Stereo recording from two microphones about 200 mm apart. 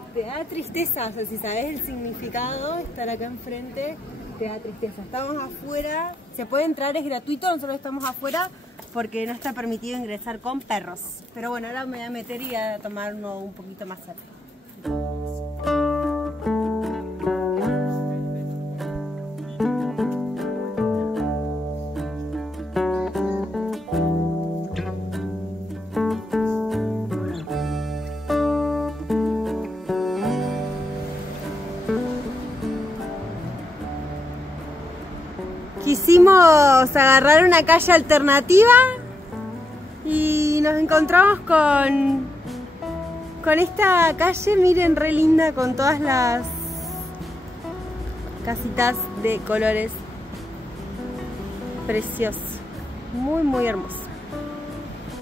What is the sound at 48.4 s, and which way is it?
A woman's voice, 15° right (ahead or behind).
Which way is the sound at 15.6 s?
Centre (ahead or behind).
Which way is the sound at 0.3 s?
30° left (ahead or behind).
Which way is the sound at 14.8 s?
Centre (ahead or behind).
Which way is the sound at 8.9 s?
5° right (ahead or behind).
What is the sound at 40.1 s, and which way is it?
A woman's voice, 10° right (ahead or behind).